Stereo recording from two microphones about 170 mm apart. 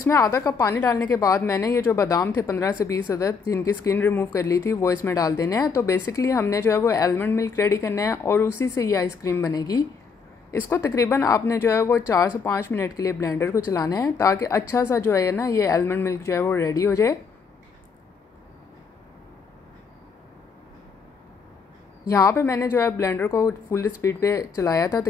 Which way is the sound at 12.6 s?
15° left (ahead or behind).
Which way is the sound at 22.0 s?
20° left (ahead or behind).